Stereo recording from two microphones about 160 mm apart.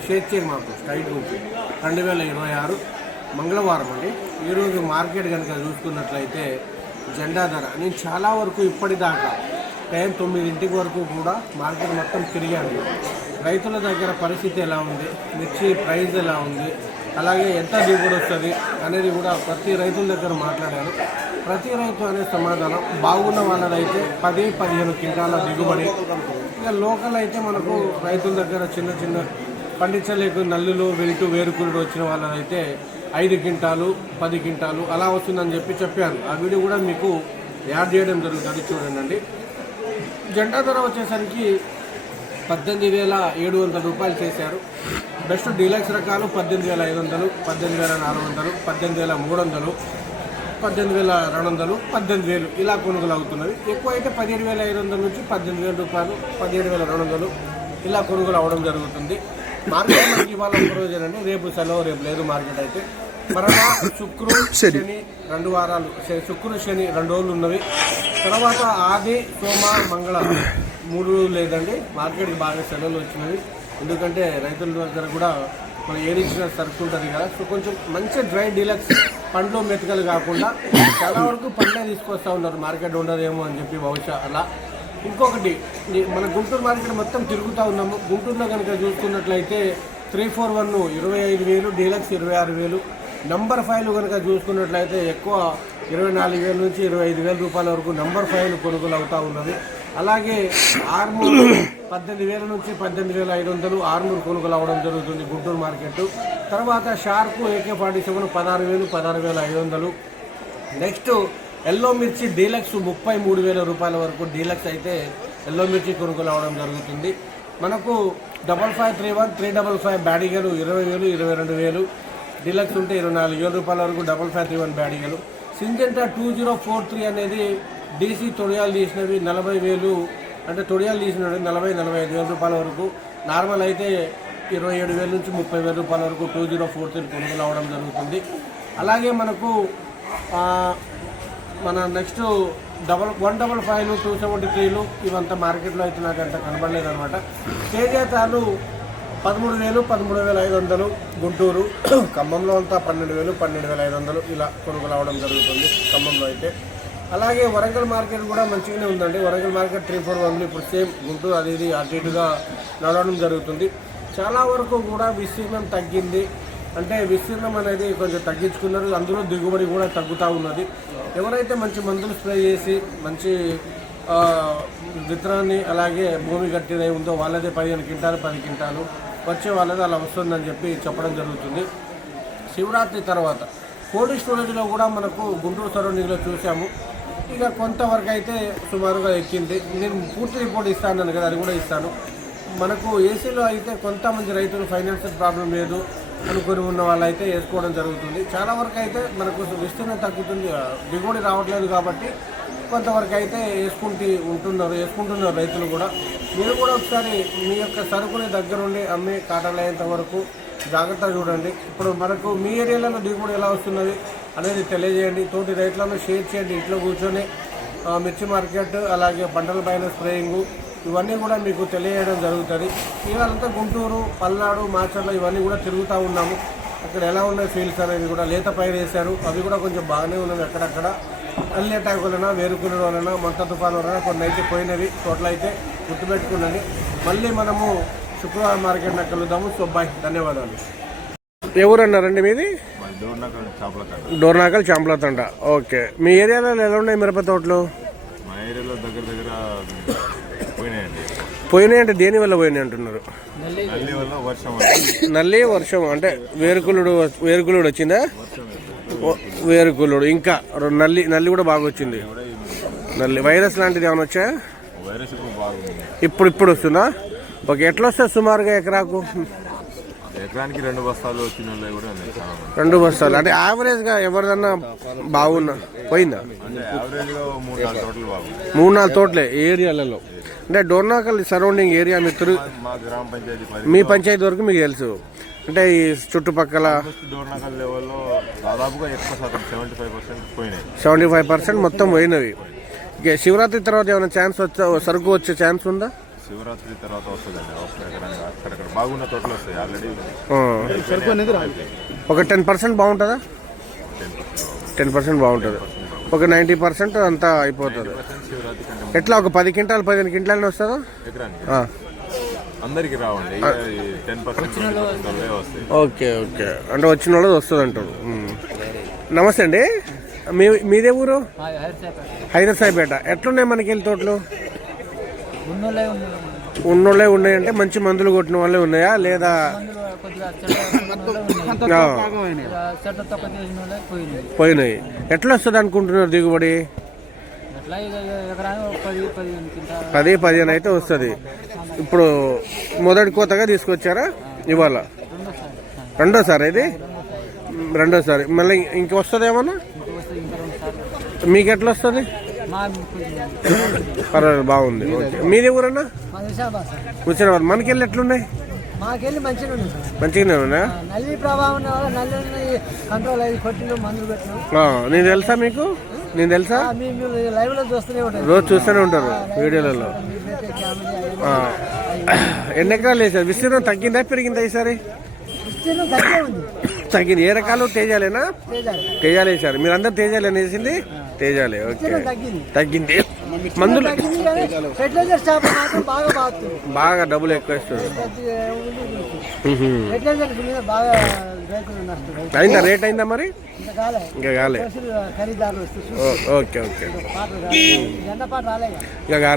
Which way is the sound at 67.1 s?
10° right (ahead or behind).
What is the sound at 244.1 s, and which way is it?
Speech, 10° right (ahead or behind).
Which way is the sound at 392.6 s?
10° right (ahead or behind).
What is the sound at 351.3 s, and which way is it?
Speech, 10° right (ahead or behind).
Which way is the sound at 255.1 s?
5° right (ahead or behind).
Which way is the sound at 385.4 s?
15° right (ahead or behind).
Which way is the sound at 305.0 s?
15° right (ahead or behind).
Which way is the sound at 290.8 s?
20° right (ahead or behind).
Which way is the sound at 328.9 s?
15° right (ahead or behind).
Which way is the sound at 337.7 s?
Centre (ahead or behind).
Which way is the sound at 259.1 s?
Centre (ahead or behind).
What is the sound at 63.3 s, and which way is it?
Speech, 15° right (ahead or behind).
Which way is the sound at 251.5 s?
15° right (ahead or behind).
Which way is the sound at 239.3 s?
5° right (ahead or behind).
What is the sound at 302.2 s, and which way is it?
Speech, 20° right (ahead or behind).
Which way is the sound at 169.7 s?
10° right (ahead or behind).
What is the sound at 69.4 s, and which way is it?
Speech, 30° right (ahead or behind).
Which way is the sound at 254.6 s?
75° right (ahead or behind).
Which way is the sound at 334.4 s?
10° right (ahead or behind).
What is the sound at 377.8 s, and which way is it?
Speech, 10° right (ahead or behind).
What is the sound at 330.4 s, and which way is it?
Speech, 75° right (ahead or behind).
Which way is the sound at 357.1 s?
10° right (ahead or behind).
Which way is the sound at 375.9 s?
10° right (ahead or behind).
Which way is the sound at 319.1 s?
10° right (ahead or behind).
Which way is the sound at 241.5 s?
5° right (ahead or behind).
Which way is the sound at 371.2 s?
5° right (ahead or behind).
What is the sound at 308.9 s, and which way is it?
Speech, 20° right (ahead or behind).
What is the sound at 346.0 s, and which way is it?
Speech, 15° right (ahead or behind).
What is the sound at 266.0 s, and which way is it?
Speech, 10° right (ahead or behind).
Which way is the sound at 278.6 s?
20° right (ahead or behind).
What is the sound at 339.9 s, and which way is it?
Speech, 15° right (ahead or behind).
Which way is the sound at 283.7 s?
25° right (ahead or behind).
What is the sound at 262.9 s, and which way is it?
Speech, 10° right (ahead or behind).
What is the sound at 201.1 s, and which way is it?
A man's voice, 5° right (ahead or behind).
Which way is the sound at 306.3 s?
25° right (ahead or behind).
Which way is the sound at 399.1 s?
10° right (ahead or behind).